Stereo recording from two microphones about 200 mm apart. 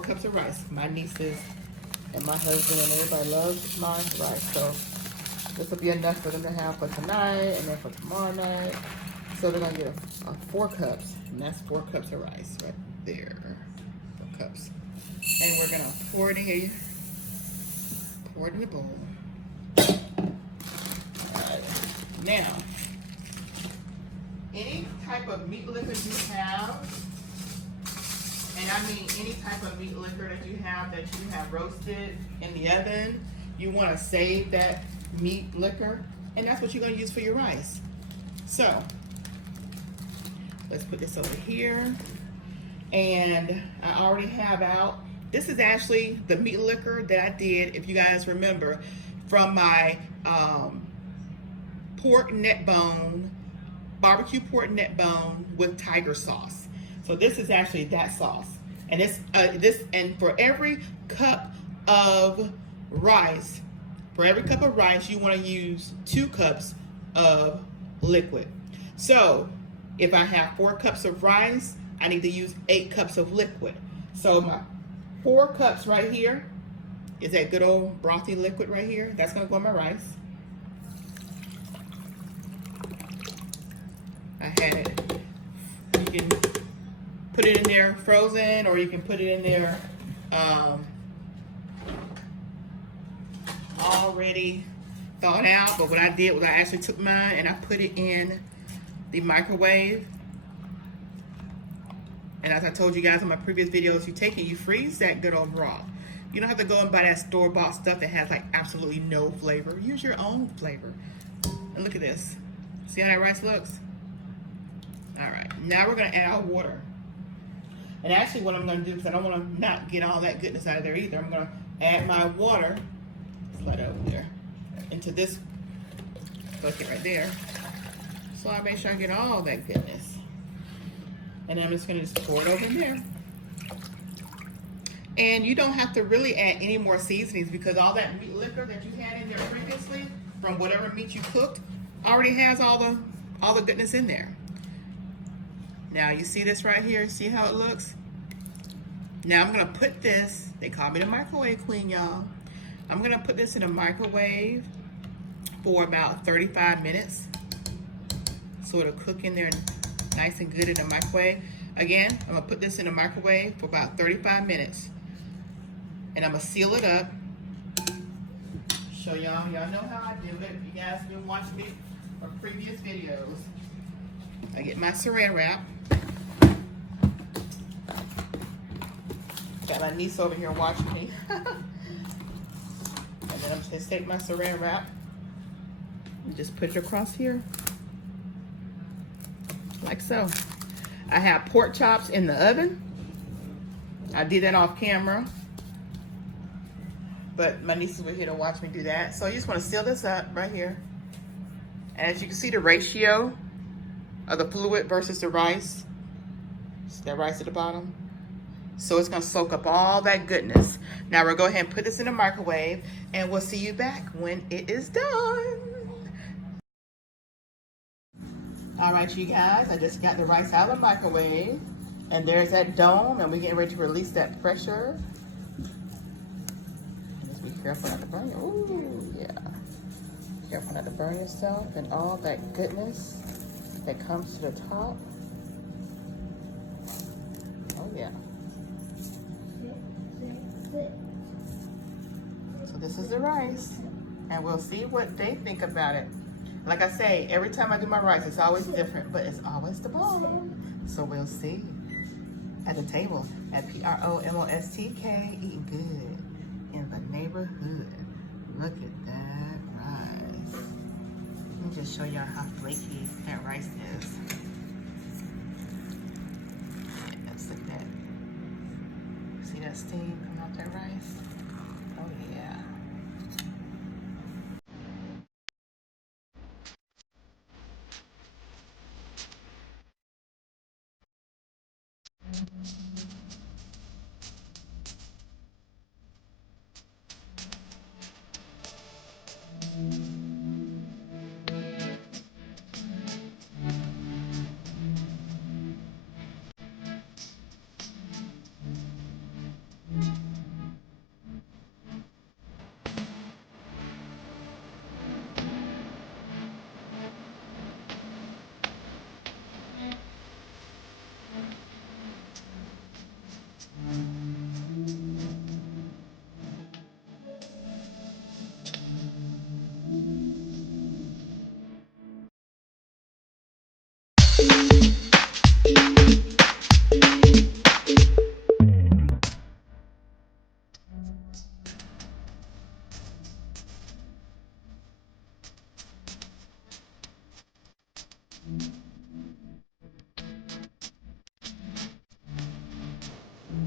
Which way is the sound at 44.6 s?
35° right (ahead or behind).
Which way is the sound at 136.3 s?
40° right (ahead or behind).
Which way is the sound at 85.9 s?
Centre (ahead or behind).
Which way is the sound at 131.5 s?
35° right (ahead or behind).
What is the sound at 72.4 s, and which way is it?
Speech, 35° right (ahead or behind).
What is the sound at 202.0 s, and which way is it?
Speech, 15° left (ahead or behind).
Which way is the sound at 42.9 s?
35° right (ahead or behind).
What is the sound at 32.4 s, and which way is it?
A woman's voice, 35° right (ahead or behind).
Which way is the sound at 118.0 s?
30° right (ahead or behind).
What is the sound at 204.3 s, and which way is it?
Speech, 5° left (ahead or behind).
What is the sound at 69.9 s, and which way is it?
A woman's voice, 35° right (ahead or behind).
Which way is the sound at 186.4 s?
55° left (ahead or behind).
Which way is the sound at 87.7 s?
40° right (ahead or behind).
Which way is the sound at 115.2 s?
40° right (ahead or behind).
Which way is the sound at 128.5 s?
40° right (ahead or behind).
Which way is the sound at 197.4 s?
35° left (ahead or behind).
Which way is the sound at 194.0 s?
50° left (ahead or behind).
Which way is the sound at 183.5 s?
35° left (ahead or behind).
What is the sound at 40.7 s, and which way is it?
A woman's voice, 35° right (ahead or behind).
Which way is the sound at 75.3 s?
30° right (ahead or behind).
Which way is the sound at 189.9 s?
55° left (ahead or behind).